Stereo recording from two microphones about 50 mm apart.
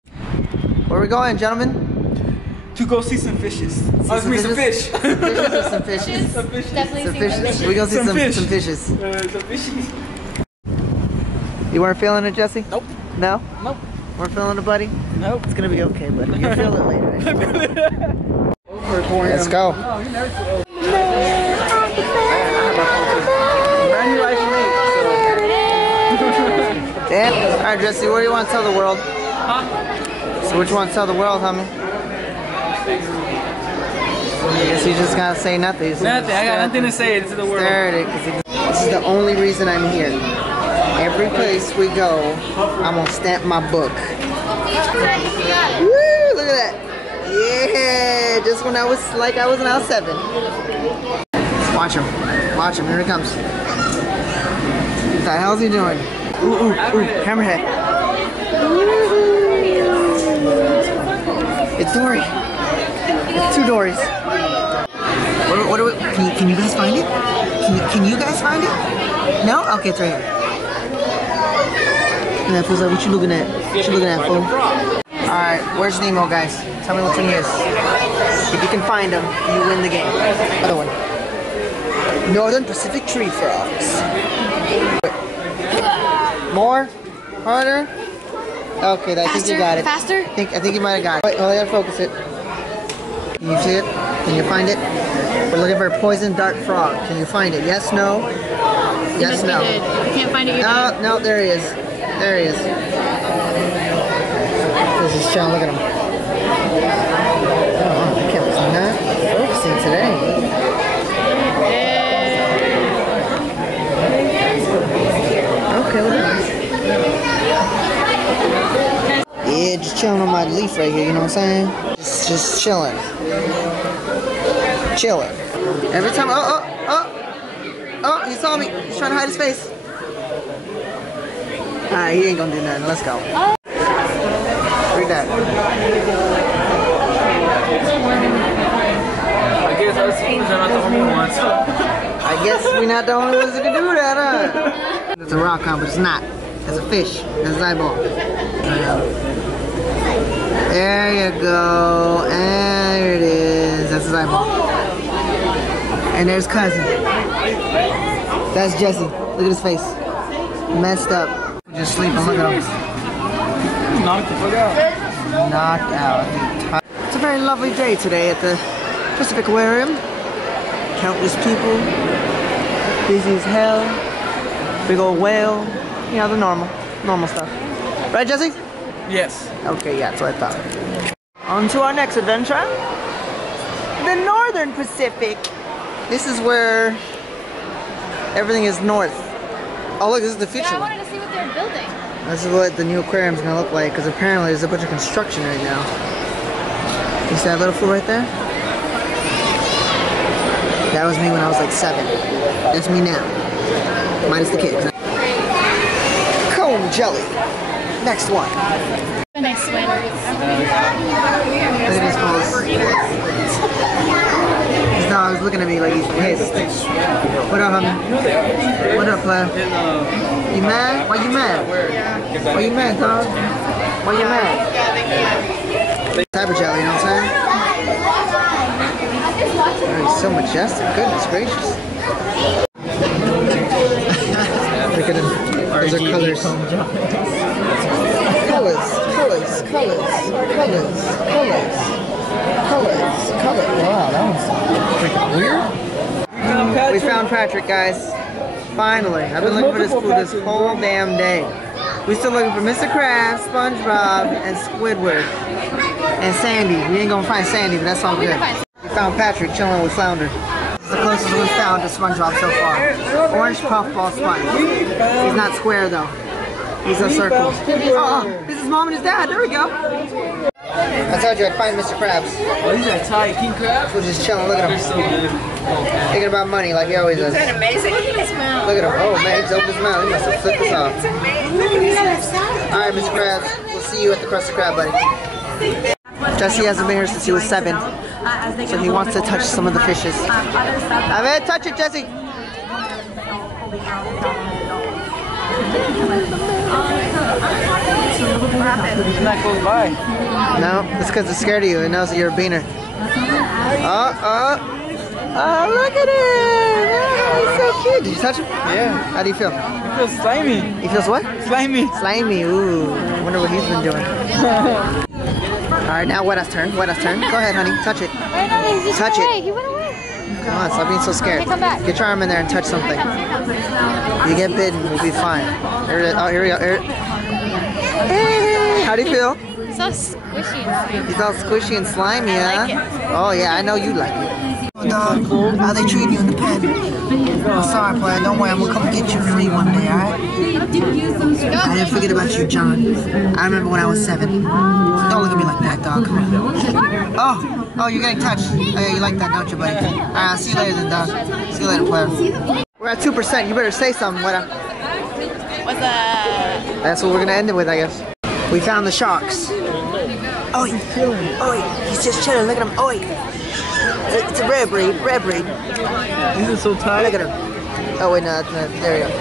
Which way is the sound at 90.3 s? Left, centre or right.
Centre.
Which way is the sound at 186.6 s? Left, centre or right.
Centre.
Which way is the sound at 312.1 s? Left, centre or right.
Centre.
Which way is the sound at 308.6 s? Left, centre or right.
Left.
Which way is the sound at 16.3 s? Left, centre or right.
Right.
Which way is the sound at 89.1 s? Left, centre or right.
Centre.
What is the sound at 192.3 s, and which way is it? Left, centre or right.
Speech, centre.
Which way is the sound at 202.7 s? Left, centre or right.
Centre.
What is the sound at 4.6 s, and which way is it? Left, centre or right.
Speech, left.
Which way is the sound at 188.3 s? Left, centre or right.
Centre.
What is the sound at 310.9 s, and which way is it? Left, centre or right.
Speech, centre.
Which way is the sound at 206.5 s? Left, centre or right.
Centre.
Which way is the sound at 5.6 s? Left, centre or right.
Centre.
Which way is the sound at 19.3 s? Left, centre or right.
Centre.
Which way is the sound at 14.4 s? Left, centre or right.
Right.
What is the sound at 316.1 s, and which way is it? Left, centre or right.
Speech, centre.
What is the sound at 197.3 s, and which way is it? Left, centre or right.
Speech, centre.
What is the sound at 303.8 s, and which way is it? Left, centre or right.
Speech, centre.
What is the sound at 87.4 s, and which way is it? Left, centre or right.
Speech, centre.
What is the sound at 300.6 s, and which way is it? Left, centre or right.
Speech, centre.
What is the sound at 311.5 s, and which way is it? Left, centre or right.
Speech, centre.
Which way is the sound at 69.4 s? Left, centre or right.
Centre.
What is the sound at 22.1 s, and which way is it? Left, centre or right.
Chatter, centre.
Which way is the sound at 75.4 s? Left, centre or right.
Centre.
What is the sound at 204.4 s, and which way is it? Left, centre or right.
Speech, right.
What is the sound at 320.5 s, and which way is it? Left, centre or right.
Speech, centre.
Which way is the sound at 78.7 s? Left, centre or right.
Centre.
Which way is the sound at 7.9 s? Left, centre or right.
Centre.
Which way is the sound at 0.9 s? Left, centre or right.
Centre.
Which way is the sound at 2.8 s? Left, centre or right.
Centre.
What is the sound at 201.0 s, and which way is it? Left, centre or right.
Speech, centre.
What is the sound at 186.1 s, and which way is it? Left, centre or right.
Speech, centre.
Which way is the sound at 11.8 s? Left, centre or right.
Left.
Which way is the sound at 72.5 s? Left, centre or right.
Centre.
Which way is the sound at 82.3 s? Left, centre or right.
Centre.